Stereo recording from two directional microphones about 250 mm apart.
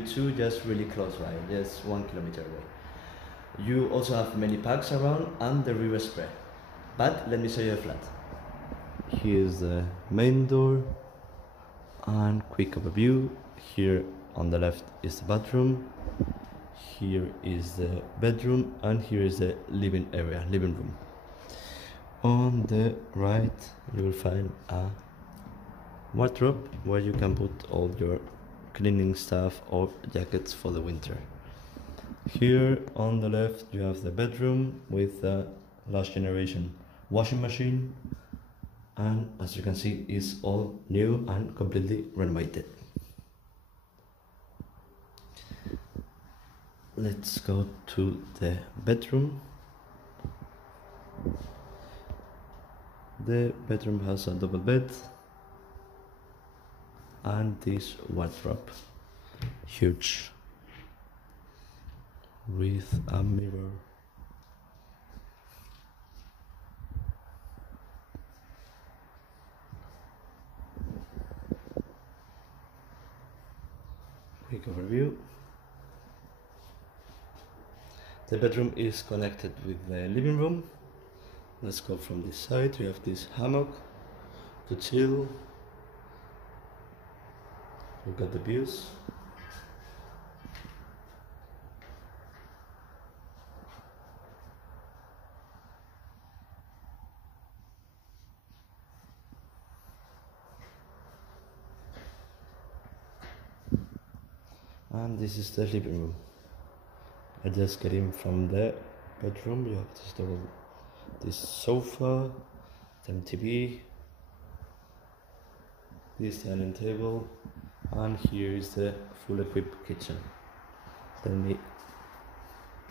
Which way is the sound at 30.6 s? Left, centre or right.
Left.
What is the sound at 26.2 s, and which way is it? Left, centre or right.
Speech, centre.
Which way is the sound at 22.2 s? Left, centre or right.
Centre.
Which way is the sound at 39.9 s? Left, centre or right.
Centre.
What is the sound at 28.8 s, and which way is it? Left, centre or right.
Speech, left.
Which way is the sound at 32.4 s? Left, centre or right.
Centre.